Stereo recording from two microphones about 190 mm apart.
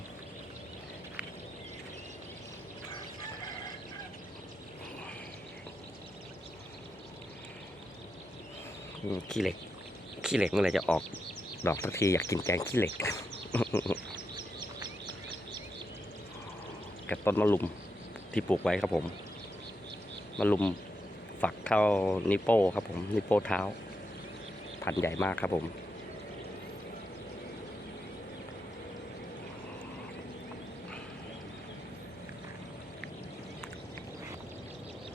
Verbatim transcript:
ขี้เหล็กขี้เหล็กเมื่อไหร่จะออกดอกสักทีอยากกินแกงขี้เหล็กกับต้นมะลุมที่ปลูกไว้ครับผมมะลุมฝักเท่านิ้วโป้ครับผมนิ้วโป้เท้าพันธุ์ใหญ่มากครับผม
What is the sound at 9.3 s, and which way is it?
Speech, centre (ahead or behind).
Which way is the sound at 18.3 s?
5° left (ahead or behind).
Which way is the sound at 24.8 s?
15° left (ahead or behind).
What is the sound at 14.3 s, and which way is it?
Duck, 25° right (ahead or behind).